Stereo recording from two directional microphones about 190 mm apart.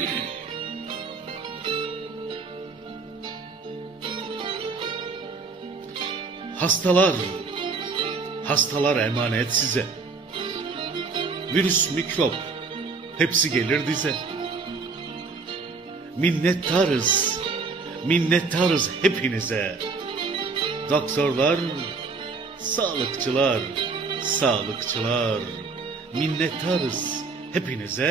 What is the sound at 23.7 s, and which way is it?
Music, 25° right (ahead or behind).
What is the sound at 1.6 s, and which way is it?
Music, 25° right (ahead or behind).